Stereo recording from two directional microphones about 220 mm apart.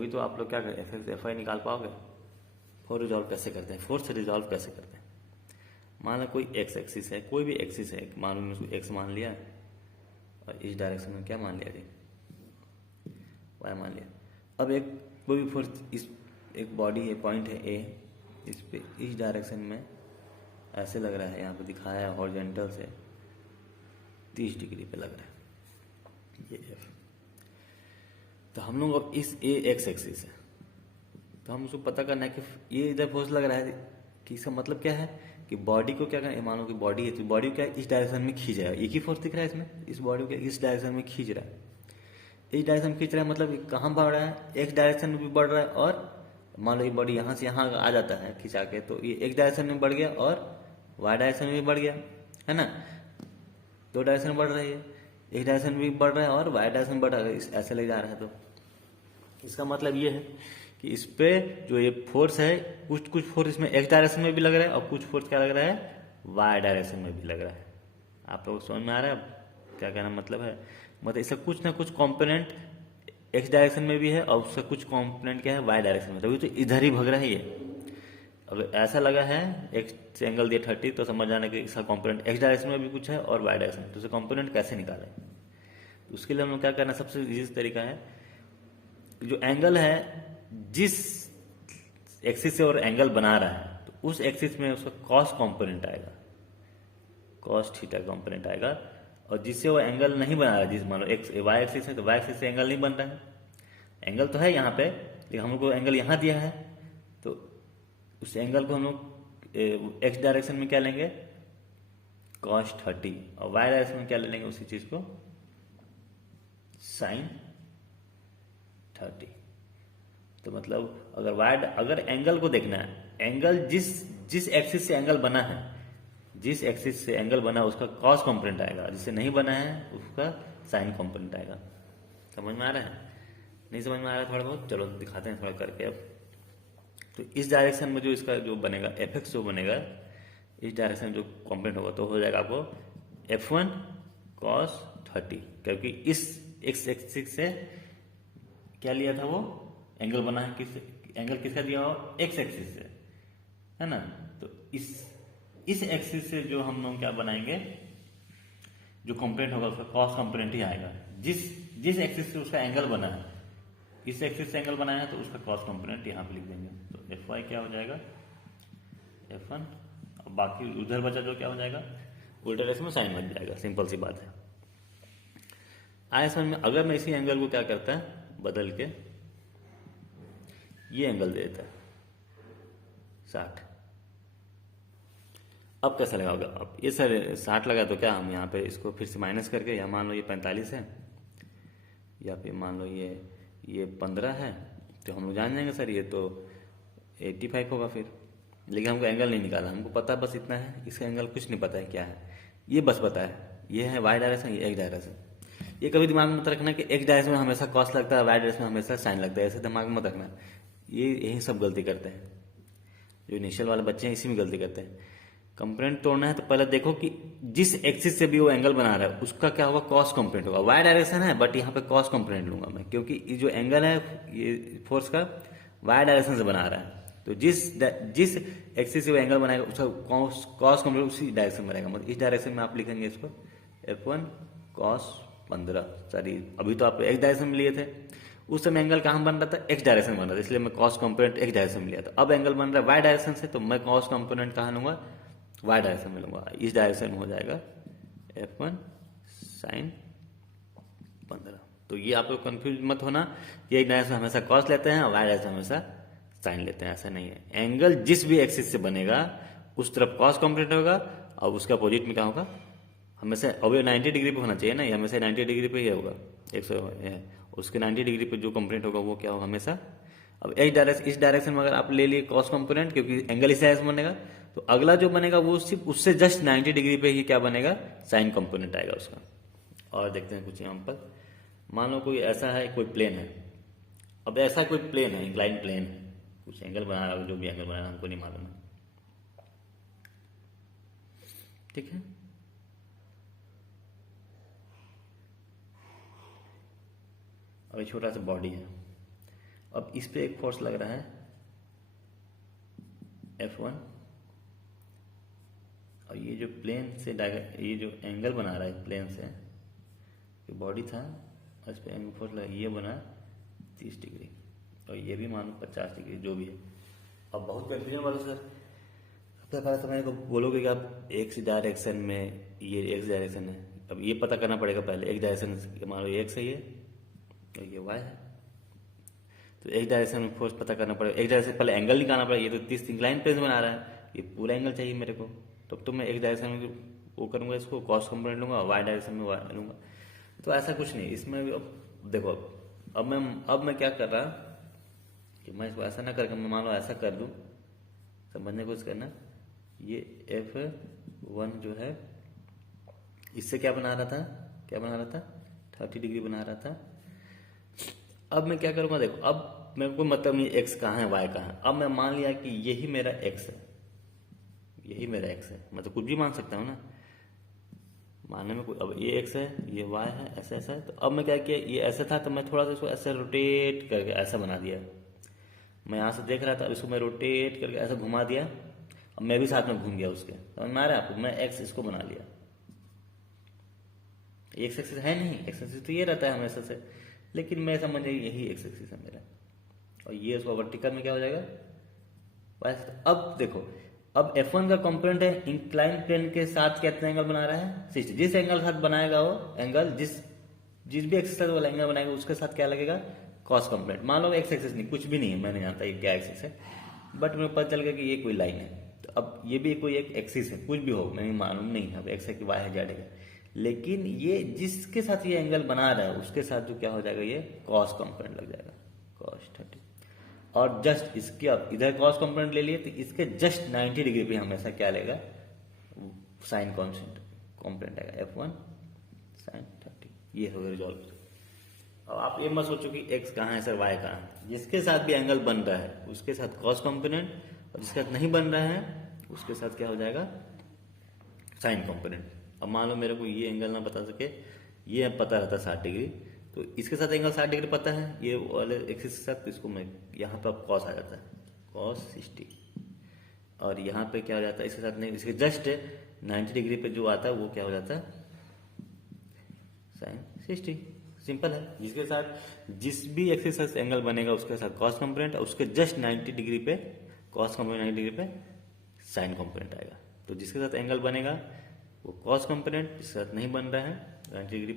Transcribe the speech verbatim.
तो आप लोग क्या करें, एफ एक्स एफ आई निकाल पाओगे। फोर रिजॉल्व कैसे करते हैं, फोर से रिजॉल्व कैसे करते हैं। मान लो कोई एक्स एक्सिस है, कोई भी एक्सिस है, मान लो उसको एक्स मान लिया और इस डायरेक्शन में क्या मान लिया जी, वाई मान लिया। अब एक कोई भी फोर्स, इस एक बॉडी है, पॉइंट है ए, इस पे इस डायरेक्शन में ऐसे लग रहा है, यहाँ पे दिखाया है हॉरिजॉन्टल से तीस डिग्री पे लग रहा है ये एफ। तो हम लोग अब इस ए एक्स एक्सिस है, तो हम उसको पता करना है कि ये इधर फोर्स लग रहा है कि इसका मतलब क्या है कि बॉडी को क्या करना, मान लो कि बॉडी है तो बॉडी को क्या इस डायरेक्शन में खींच रहा है, एक ही फोर्स दिख रहा है इसमें, इस बॉडी को इस डायरेक्शन में खींच रहा है, इस डायरेक्शन में खींच रहा है मतलब कहाँ बढ़ रहा है, एक्स डायरेक्शन में भी बढ़ रहा है। और मान लो ये बॉडी यहाँ से यहाँ आ जाता है खिंचा के, तो ये एक डायरेक्शन में बढ़ गया और वाई डायरेक्शन में भी बढ़ गया, है ना, दो डायरेक्शन बढ़ रही है, एक डायरेक्शन में भी बढ़ रहा है और वाई डायरेक्शन बढ़ रहा है, ऐसे ले जा रहा है। तो इसका मतलब ये है कि इस पे जो ये फोर्स है, कुछ कुछ फोर्स इसमें एक्स डायरेक्शन में भी लग रहा है और कुछ फोर्स क्या लग रहा है, वाई डायरेक्शन में भी लग रहा है। आप लोग समझ में आ रहा है क्या कहना मतलब है, मतलब इसका कुछ ना कुछ कॉम्पोनेंट एक्स डायरेक्शन में भी है और उसका कुछ कॉम्पोनेंट क्या है, वाई डायरेक्शन में, तभी तो इधर ही भग रहा है ये। अगर ऐसा लगा है एक्स से एंगल दिया थर्टी, तो समझ जाना कि इसका कॉम्पोनेंट एक्स डायरेक्शन में भी कुछ है और वाई डायरेक्शन में, तो उसका कॉम्पोनेंट कैसे निकालें। तो उसके लिए हम लोग क्या करना, सबसे इजी तरीका है, जो एंगल है जिस एक्सिस से और एंगल बना रहा है, तो उस एक्सिस में उसका कॉस कॉम्पोनेंट आएगा, कॉस थीटा कॉम्पोनेंट आएगा। और जिससे वो एंगल नहीं बना रहा है, जिस मान लो एक्स वाई एक्सिस है, तो वाई एक्सिस से एंगल नहीं बन रहा है, एंगल तो है यहाँ पे लेकिन हम लोग को एंगल यहाँ दिया है, तो उस एंगल को हम लोग एक्स डायरेक्शन में क्या लेंगे, कॉस थर्टी, और वाई डायरेक्शन में क्या ले लेंगे उसी चीज को, साइन थर्टी। तो मतलब अगर वाई अगर एंगल को देखना है, एंगल जिस जिस एक्सिस से एंगल बना है, जिस एक्सिस से एंगल बना उसका कॉस कंपोनेंट आएगा, जिससे नहीं बना है उसका साइन कंपोनेंट आएगा। समझ में आ रहा है, नहीं समझ में आ रहा है थोड़ा बहुत, चलो दिखाते हैं थोड़ा करके अब। तो इस डायरेक्शन में जो इसका जो बनेगा एफ एक्स जो बनेगा, इस डायरेक्शन में जो कंपोनेंट होगा तो हो जाएगा आपको एफ वन कॉस थर्टी, क्योंकि इस एक्स एक्सिस से क्या लिया था, वो एंगल बना है, किस एंगल किसका दिया हो, एक्स एक्सिस से, है ना। तो इस इस एक्सिस से जो हम लोग क्या बनाएंगे, जो कंपोनेंट होगा उसका कॉस कंपोनेंट ही आएगा। जिस जिस एक्सिस से उसका एंगल बना है, इस एक्सिस से एंगल बनाया है तो उसका कॉस कंपोनेंट यहाँ पे लिख देंगे। तो एफ वाई क्या हो जाएगा, एफ वन, और बाकी उधर बचा जो क्या हो जाएगा, उल्टा डायरेक्शन में साइन बन जाएगा। सिंपल सी बात है। आए समझ में। अगर मैं इसी एंगल को क्या करता है, बदल के ये एंगल दे देता है साठ, अब कैसा लगाओगे, अब ये सर साठ लगा तो क्या हम यहाँ पे इसको फिर से माइनस करके, या मान लो ये पैंतालीस है या फिर मान लो ये ये पंद्रह है, तो हम लोग जान जाएंगे सर ये तो पचासी होगा फिर। लेकिन हमको एंगल नहीं निकाला, हमको पता बस इतना है, इसका एंगल कुछ नहीं पता है क्या है, ये बस पता है ये है वाई डायरेक्शन, ये एक्स डायरेक्शन। ये कभी दिमाग में मत रखना कि एक्स डायरेक्शन में हमेशा कॉस लगता है, वाई डायरेक्शन में हमेशा साइन लगता है, ऐसे दिमाग में मत रखना। ये यही सब गलती करते हैं जो इनिशियल वाले बच्चे हैं, इसी में गलती करते हैं। कंपोनेंट तोड़ना है तो पहले देखो कि जिस एक्सिस से भी वो एंगल बना रहा है उसका क्या होगा, कॉस कंपोनेंट होगा। वाई डायरेक्शन है बट यहाँ पे कॉस कंपोनेंट लूंगा मैं, क्योंकि ये जो एंगल है ये फोर्स का वाई डायरेक्शन से बना रहा है, तो जिस जिस एक्सिस से वो एंगल बनाएगा उसका कॉस कॉस कंपोनेंट उसी डायरेक्शन में रहेगा। मतलब इस डायरेक्शन में आप लिखेंगे इसको एफ वन कॉस पंद्रह, सॉरी अभी तो आप एक्स डायरेक्शन में लिए थे, उस समय एंगल कहाँ बन रहा था, एक्स डायरेक्शन बन रहा था, इसलिए मैं कॉस कंपोनेंट एक्स डायरेक्शन में लिया था। अब एंगल बन रहा है वाई डायरेक्शन से, तो मैं कॉस कंपोनेंट कहाँ लूंगा, वाई डायरेक्शन में लूंगा। इस डायरेक्शन में हो जाएगा एफ वन साइन पंद्रह। तो ये आप लोग कंफ्यूज मत होना, ये डायरेक्शन हमेशा कॉस लेते हैं, वाई डायरेक्शन हमेशा साइन लेते हैं, ऐसा नहीं है। एंगल जिस भी एक्सिस से बनेगा उस तरफ कॉस कंप्लीट होगा और उसका अपोजिट में क्या होगा, हमेशा अब नाइन्टी डिग्री पे होना चाहिए ना, ये हमेशा नाइन्टी डिग्री पे ही होगा, एक सौ उसके नाइन्टी डिग्री पे जो कंप्लीट होगा वो क्या होगा हमेशा। अब एक डायरेक्शन इस डायरेक्शन में अगर आप ले लिए कॉस कंपोनेंट, क्योंकि एंगल इस डायरेक्शन बनेगा, तो अगला जो बनेगा वो सिर्फ उससे जस्ट नाइन्टी डिग्री पे ही क्या बनेगा, साइन कंपोनेंट आएगा उसका। और देखते हैं कुछ यहाँ पर, मान लो कोई ऐसा है, कोई प्लेन है, अब ऐसा कोई प्लेन है, इंक्लाइन प्लेन है, कुछ एंगल बना रहा है, जो भी एंगल बना रहा है हमको नहीं मालूम है, ठीक है। अब एक छोटा सा बॉडी है, अब इस पे एक फोर्स लग रहा है एफ वन, और ये जो प्लेन से ये जो एंगल बना रहा है प्लेन से, ये बॉडी था, इस पे एंगल फोर्स लगा, ये बना तीस डिग्री और ये भी मानो पचास डिग्री, जो भी है। अब बहुत कंफ्यूजन वाला सर, सबसे पहले तो मेरे को बोलोगे कि आप एक्स डायरेक्शन में, ये एक्स डायरेक्शन है, अब ये पता करना पड़ेगा पहले, एक डायरेक्शन मान लो एक्स है ये और ये वाई है, तो एक डायरेक्शन में फोर्स पता करना पड़ेगा, एक डायरेक्शन पहले एंगल निकालना पड़ेगा। ये तो तीस इंक्लाइन प्लेन बना रहा है, ये पूरा एंगल चाहिए मेरे को, तब तो मैं एक डायरेक्शन में वो करूंगा, इसको कॉस कंपोनेंट लूंगा, वाई डायरेक्शन में वाई लूंगा। तो ऐसा कुछ नहीं इसमें भी। अब देखो अब मैं अब मैं क्या कर रहा कि मैं इसको ऐसा ना करके मैं मान लो ऐसा कर दूं, समझने की कोशिश करना। ये एफ वन जो है इससे क्या बना रहा था, क्या बना रहा था, थर्टी डिग्री बना रहा था। अब मैं क्या करूंगा, देखो अब मेरे को मतलब ये एक्स कहाँ है, वाई कहाँ है। अब मैं मान लिया कि यही मेरा एक्स है, यही मेरा एक्स है, मैं तो कुछ भी मान सकता हूँ ना, मानने में कोई। अब ये एक्स है, ये वाई है, ऐसा ऐसा है। तो अब मैं क्या किया, ये ऐसा था तो मैं थोड़ा सा इसको ऐसे रोटेट करके ऐसा बना दिया। मैं यहाँ से देख रहा था, अब इसको मैं रोटेट करके ऐसा घुमा दिया, अब मैं भी साथ में घूम गया उसके, समझ में आ रहा है आपको। मैं एक्स इसको बना लिया, एक्स एक्सिस है नहीं, एक्स एक्सिस तो ये रहता है हमेशा से, लेकिन मैं समझ यही एक्स एक्सिस है मेरा, और ये उसको वर्टिकल में क्या हो जाएगा वाई। अब देखो अब एफ वन का कंपोनेंट है इंक्लाइन प्लेन के साथ कितना एंगल बना रहा है, सिक्सटी। जिस एंगल के साथ बनाएगा वो एंगल, जिस जिस भी एक्सिस वाला एंगल बनाएगा उसके साथ क्या लगेगा, कॉस कंपोनेंट। मान लो एक्स एक्सिस नहीं, कुछ भी नहीं है, मैं नहीं जानता ये क्या एक्सिस है, बट मुझे पता चल गया कि ये कोई लाइन है। तो अब ये भी कोई एक एक्सिस है, कुछ भी हो मैं मालूम नहीं है, अब एक्स है कि वाई है, जेड है, लेकिन ये जिसके साथ ये एंगल बना रहा है उसके साथ जो क्या हो जाएगा, ये कॉस कंपोनेंट लग जाएगा, कॉस थर्टी। और जस्ट इसके अब इधर कॉस कंपोनेंट ले लिए तो इसके जस्ट नाइन्टी डिग्री पे हमेशा क्या लेगा, साइन कॉन्स्टेंट कंपोनेंट आएगा, एफ वन साइन थर्टी। ये हो गया रिजॉल्व। अब आप ये मत सोचो कि एक्स कहाँ है सर, वाई कहाँ है। जिसके साथ भी एंगल बन रहा है उसके साथ कॉस कंपोनेंट, और जिसके साथ नहीं बन रहा है उसके साथ क्या हो जाएगा, साइन कंपोनेंट। अब मान लो मेरे को ये एंगल ना बता सके, ये पता रहता साठ डिग्री, तो इसके साथ एंगल साठ डिग्री पता है, ये वाले एक्सिस के साथ, तो इसको मैं यहाँ पे कॉस आ जाता है, कॉस सिक्सटी। और यहाँ पे क्या हो जाता है, इसके साथ नहीं, इसके जस्ट नाइन्टी डिग्री पे जो आता है वो क्या हो जाता है, साइन सिक्सटी। सिंपल है। जिसके साथ जिस भी एक्सिस के साथ एंगल बनेगा उसके साथ कॉस कंपोनेंट, उसके जस्ट नाइन्टी डिग्री पे कॉस कंपोनेंट, नाइन्टी डिग्री पे साइन कंपोनेंट आएगा। तो जिसके साथ एंगल बनेगा वो कॉस कंपोनेंट, जिसके साथ नहीं बन रहा है नाइन्टी डिग्री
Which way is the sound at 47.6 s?
45° left (ahead or behind).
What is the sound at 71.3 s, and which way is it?
A man's voice, 45° left (ahead or behind).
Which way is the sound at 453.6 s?
40° left (ahead or behind).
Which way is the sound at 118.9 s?
45° left (ahead or behind).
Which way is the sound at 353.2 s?
40° left (ahead or behind).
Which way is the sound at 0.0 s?
Centre (ahead or behind).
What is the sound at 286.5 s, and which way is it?
Speech, 35° left (ahead or behind).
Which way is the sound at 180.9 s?
45° left (ahead or behind).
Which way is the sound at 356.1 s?
40° left (ahead or behind).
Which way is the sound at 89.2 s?
45° left (ahead or behind).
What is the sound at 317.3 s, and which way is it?
A man's voice, 15° left (ahead or behind).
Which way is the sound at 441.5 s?
40° left (ahead or behind).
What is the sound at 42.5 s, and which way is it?
Speech, 45° left (ahead or behind).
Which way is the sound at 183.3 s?
45° left (ahead or behind).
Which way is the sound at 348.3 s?
40° left (ahead or behind).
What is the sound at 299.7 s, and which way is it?
Speech, 40° left (ahead or behind).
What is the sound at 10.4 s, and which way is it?
A man's voice, 45° left (ahead or behind).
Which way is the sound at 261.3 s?
40° left (ahead or behind).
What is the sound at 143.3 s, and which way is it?
A man's voice, 45° left (ahead or behind).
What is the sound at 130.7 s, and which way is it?
A man's voice, 45° left (ahead or behind).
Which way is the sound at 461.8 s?
20° left (ahead or behind).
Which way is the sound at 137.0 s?
45° left (ahead or behind).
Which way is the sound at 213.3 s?
40° left (ahead or behind).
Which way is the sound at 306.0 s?
40° left (ahead or behind).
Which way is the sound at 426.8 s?
40° left (ahead or behind).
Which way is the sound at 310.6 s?
40° left (ahead or behind).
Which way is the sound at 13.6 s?
40° left (ahead or behind).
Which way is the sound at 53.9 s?
45° left (ahead or behind).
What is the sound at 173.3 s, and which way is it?
A man's voice, 40° left (ahead or behind).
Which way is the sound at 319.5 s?
40° left (ahead or behind).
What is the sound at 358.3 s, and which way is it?
Speech, 40° left (ahead or behind).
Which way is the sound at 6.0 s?
35° left (ahead or behind).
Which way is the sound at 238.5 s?
45° left (ahead or behind).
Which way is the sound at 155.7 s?
40° left (ahead or behind).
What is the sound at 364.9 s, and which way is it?
Speech, 35° left (ahead or behind).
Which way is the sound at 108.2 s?
45° left (ahead or behind).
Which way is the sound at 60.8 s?
50° left (ahead or behind).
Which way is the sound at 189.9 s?
45° left (ahead or behind).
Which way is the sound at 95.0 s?
45° left (ahead or behind).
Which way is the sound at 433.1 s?
40° left (ahead or behind).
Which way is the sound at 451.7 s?
45° left (ahead or behind).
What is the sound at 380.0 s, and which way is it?
A man's voice, 40° left (ahead or behind).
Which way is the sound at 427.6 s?
45° left (ahead or behind).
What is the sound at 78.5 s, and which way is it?
A man's voice, 45° left (ahead or behind).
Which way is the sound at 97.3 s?
45° left (ahead or behind).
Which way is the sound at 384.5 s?
40° left (ahead or behind).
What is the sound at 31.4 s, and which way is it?
A man's voice, 45° left (ahead or behind).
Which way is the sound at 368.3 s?
30° left (ahead or behind).